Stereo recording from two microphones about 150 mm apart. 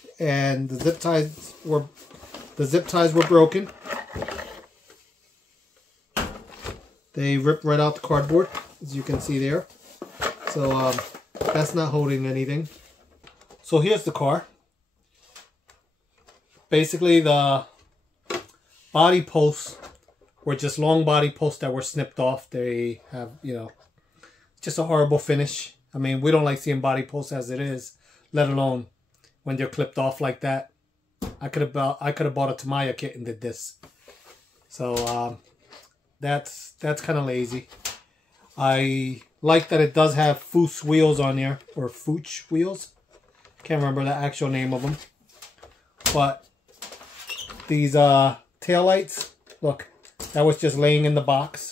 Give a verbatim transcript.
and the zip ties were the zip ties were broken. They ripped right out the cardboard, as you can see there. So um, that's not holding anything. So here's the car. Basically, the body posts were just long body posts that were snipped off. They have, you know, just a horrible finish. I mean, we don't like seeing body posts as it is, let alone when they're clipped off like that. I could have bought, I could have bought a Tamiya kit and did this. So um, that's that's kind of lazy. I like that it does have Fuchs wheels on there, or Fuchs wheels. Can't remember the actual name of them. But these uh, taillights, look, that was just laying in the box.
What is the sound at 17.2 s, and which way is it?
Speech, 5° left (ahead or behind).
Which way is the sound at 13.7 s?
Centre (ahead or behind).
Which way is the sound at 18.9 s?
5° left (ahead or behind).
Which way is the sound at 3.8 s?
15° right (ahead or behind).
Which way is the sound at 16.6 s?
5° left (ahead or behind).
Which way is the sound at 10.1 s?
15° right (ahead or behind).